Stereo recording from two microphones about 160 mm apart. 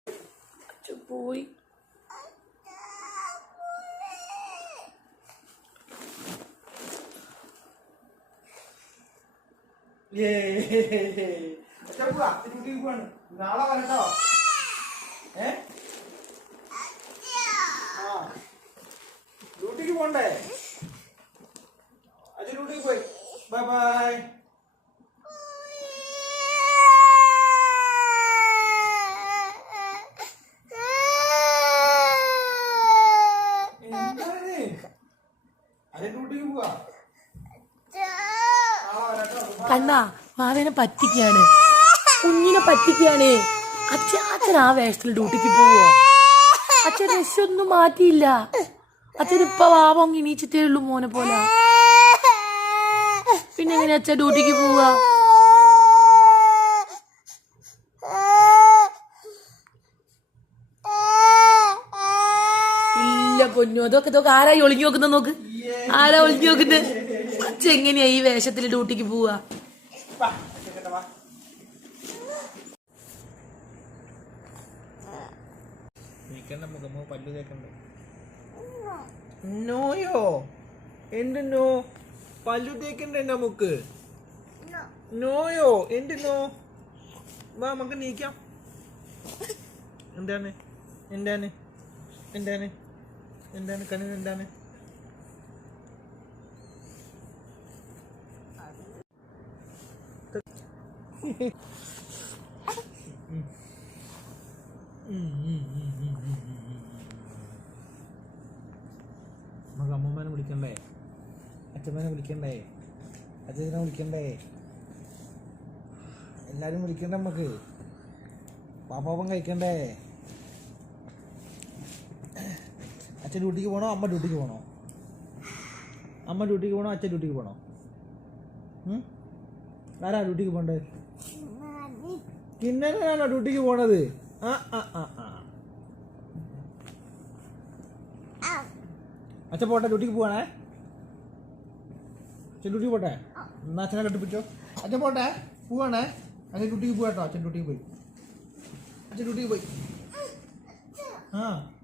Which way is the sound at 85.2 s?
Centre (ahead or behind).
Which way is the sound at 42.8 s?
10° left (ahead or behind).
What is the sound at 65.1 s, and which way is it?
A woman's voice, 10° left (ahead or behind).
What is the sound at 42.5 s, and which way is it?
Speech, 10° right (ahead or behind).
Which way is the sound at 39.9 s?
20° left (ahead or behind).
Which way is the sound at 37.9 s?
5° right (ahead or behind).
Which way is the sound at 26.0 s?
5° right (ahead or behind).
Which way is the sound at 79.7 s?
10° right (ahead or behind).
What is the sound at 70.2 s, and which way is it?
Speech, 5° right (ahead or behind).